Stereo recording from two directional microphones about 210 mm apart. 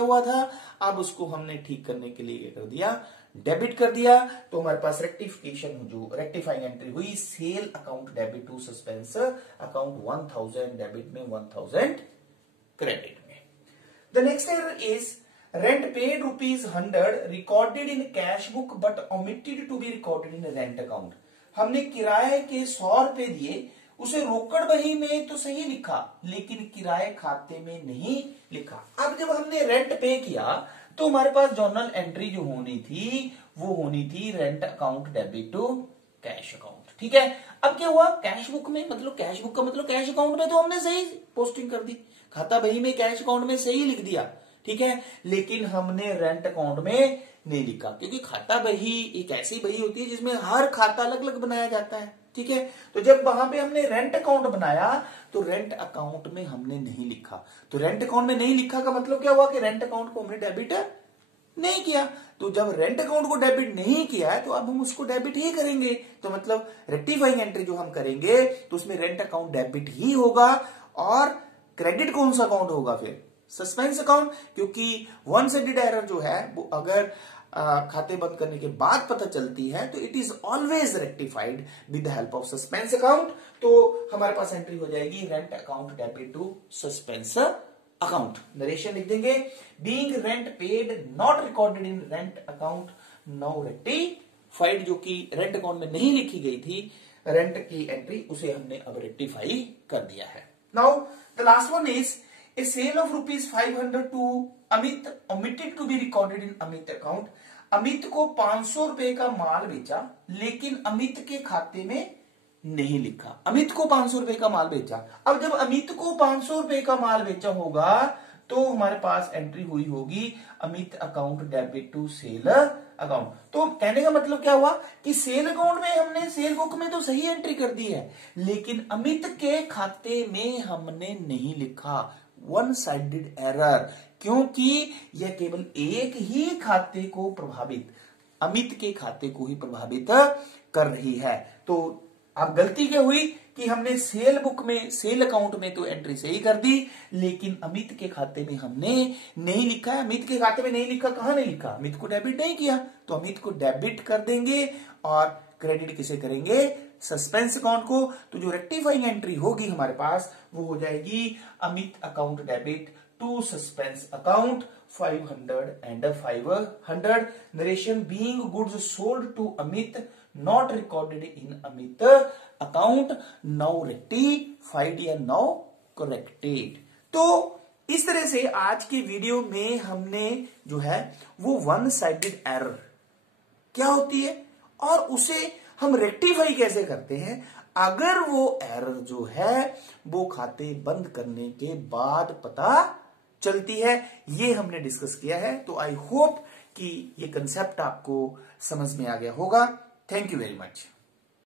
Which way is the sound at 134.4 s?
20° left (ahead or behind).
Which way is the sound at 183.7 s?
15° left (ahead or behind).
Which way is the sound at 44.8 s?
20° left (ahead or behind).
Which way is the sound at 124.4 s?
10° left (ahead or behind).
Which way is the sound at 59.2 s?
5° left (ahead or behind).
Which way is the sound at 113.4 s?
20° left (ahead or behind).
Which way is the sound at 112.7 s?
35° left (ahead or behind).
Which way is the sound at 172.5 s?
30° left (ahead or behind).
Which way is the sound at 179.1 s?
10° left (ahead or behind).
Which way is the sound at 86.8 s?
30° left (ahead or behind).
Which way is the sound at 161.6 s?
10° left (ahead or behind).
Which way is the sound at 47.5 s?
20° left (ahead or behind).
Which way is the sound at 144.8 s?
15° left (ahead or behind).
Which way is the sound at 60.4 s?
15° left (ahead or behind).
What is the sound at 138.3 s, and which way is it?
Speech, 20° left (ahead or behind).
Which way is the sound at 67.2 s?
15° left (ahead or behind).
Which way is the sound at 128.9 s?
Centre (ahead or behind).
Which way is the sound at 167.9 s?
20° left (ahead or behind).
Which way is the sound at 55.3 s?
20° left (ahead or behind).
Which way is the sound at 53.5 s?
5° left (ahead or behind).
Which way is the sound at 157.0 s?
15° left (ahead or behind).